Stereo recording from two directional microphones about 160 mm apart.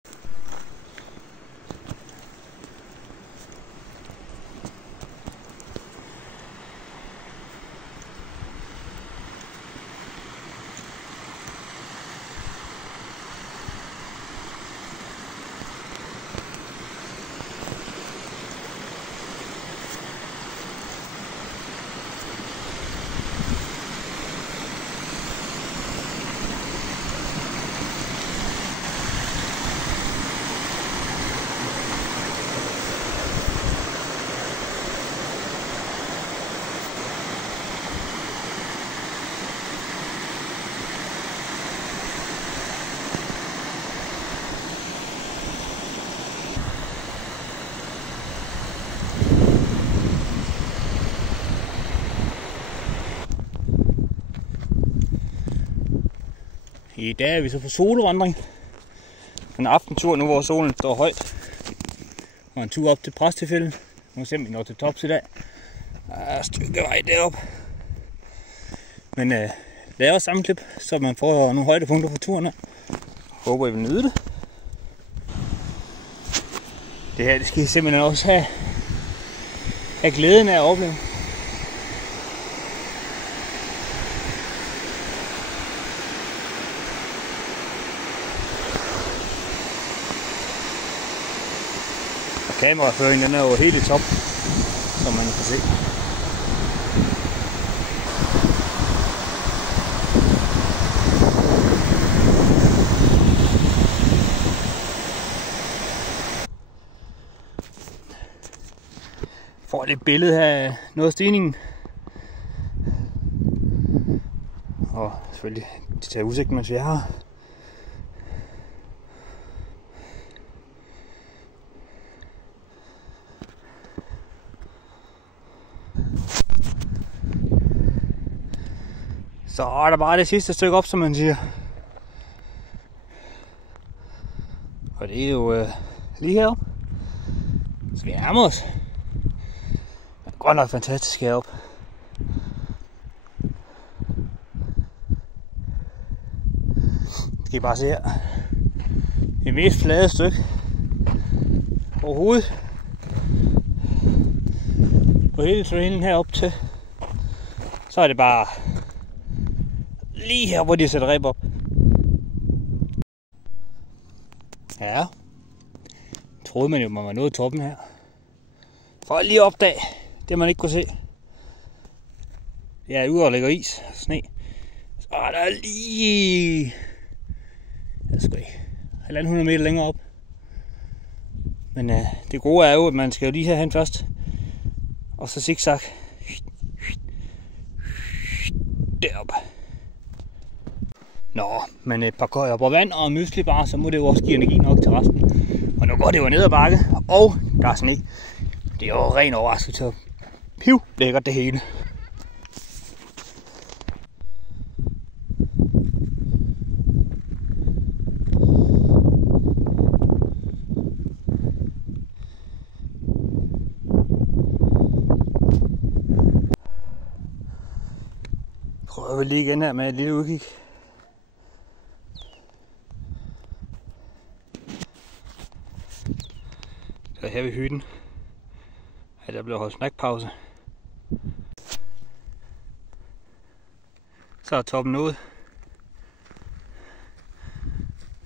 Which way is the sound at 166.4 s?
40° left (ahead or behind).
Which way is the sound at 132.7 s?
40° left (ahead or behind).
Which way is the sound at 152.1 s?
35° left (ahead or behind).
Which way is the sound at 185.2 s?
35° left (ahead or behind).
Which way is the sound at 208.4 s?
30° left (ahead or behind).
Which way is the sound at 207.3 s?
90° right.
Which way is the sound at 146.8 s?
20° left (ahead or behind).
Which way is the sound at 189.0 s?
35° left (ahead or behind).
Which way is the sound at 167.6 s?
60° left (ahead or behind).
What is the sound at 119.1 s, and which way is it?
Snort, 30° left (ahead or behind).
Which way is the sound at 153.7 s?
40° left (ahead or behind).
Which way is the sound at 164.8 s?
25° left (ahead or behind).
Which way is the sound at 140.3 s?
25° left (ahead or behind).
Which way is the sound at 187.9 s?
35° left (ahead or behind).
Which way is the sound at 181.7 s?
40° left (ahead or behind).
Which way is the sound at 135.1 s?
30° left (ahead or behind).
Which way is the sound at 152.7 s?
90° right.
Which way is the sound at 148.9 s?
40° left (ahead or behind).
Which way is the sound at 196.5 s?
15° left (ahead or behind).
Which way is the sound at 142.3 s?
20° left (ahead or behind).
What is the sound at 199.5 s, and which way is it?
Speech, 35° left (ahead or behind).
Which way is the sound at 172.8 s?
35° left (ahead or behind).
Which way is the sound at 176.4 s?
50° left (ahead or behind).